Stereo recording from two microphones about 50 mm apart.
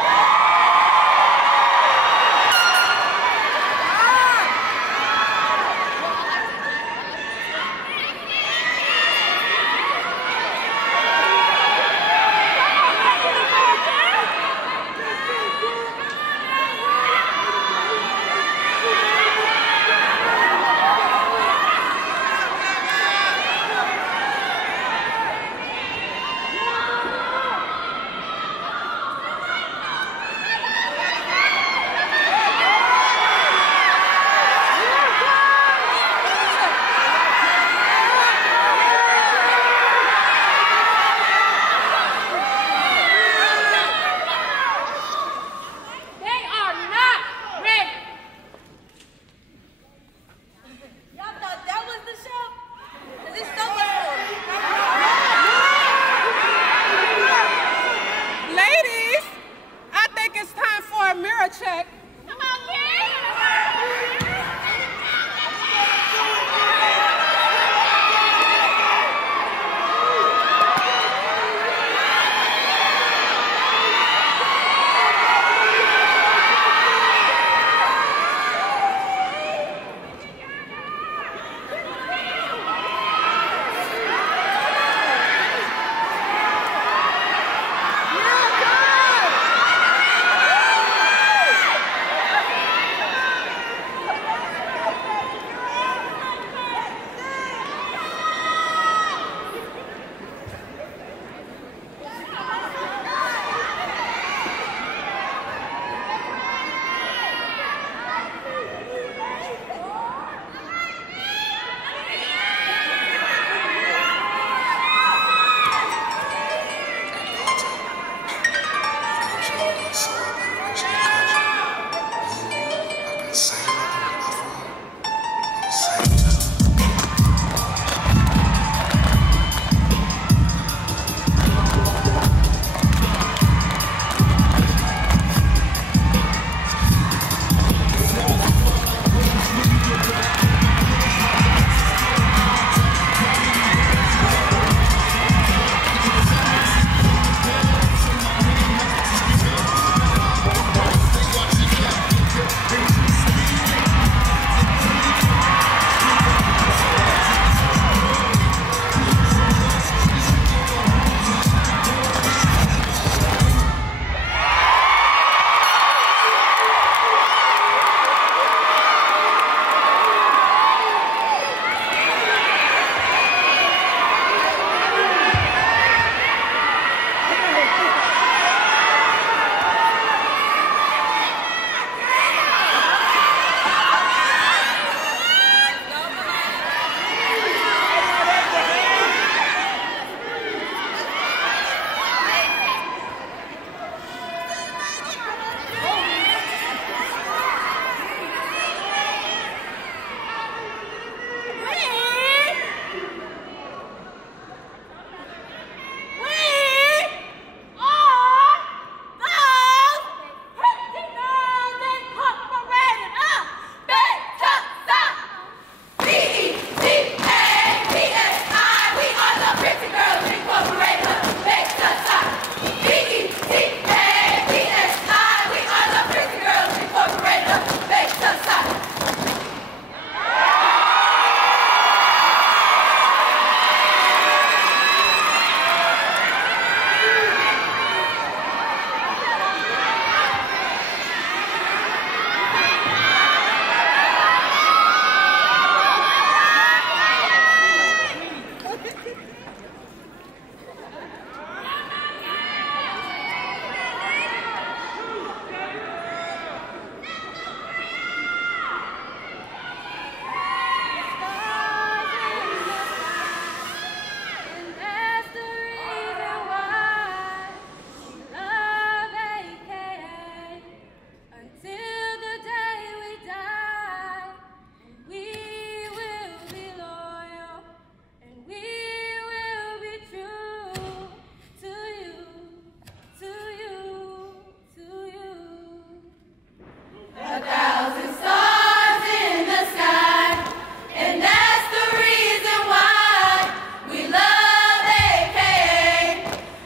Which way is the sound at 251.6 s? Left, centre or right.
Right.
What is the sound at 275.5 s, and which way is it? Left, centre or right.
Music, centre.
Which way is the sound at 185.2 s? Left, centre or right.
Right.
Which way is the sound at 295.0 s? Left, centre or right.
Right.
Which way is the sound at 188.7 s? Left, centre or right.
Right.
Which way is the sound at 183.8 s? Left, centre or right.
Centre.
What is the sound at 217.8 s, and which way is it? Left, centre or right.
Battle cry, right.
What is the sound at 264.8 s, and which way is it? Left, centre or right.
Music, centre.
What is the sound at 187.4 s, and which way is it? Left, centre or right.
Run, centre.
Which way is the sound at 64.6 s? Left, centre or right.
Left.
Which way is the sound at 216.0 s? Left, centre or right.
Left.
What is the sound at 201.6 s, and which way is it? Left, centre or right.
Baby cry, right.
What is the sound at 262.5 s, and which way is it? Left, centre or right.
Vehicle, right.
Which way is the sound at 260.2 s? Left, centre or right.
Right.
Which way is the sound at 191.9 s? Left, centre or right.
Right.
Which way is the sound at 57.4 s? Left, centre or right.
Centre.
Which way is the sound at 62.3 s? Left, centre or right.
Right.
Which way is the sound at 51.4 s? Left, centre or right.
Right.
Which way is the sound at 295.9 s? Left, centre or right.
Right.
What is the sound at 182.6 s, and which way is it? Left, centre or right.
Crowd, right.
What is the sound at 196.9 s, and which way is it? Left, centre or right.
Crowd, right.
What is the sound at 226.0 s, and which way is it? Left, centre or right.
Crowd, right.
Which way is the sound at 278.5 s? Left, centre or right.
Centre.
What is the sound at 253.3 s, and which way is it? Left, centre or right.
Run, right.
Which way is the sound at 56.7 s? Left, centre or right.
Right.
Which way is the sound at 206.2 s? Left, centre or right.
Centre.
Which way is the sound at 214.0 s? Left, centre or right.
Centre.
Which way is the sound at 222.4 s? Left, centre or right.
Right.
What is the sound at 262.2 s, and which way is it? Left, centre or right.
Crowd, centre.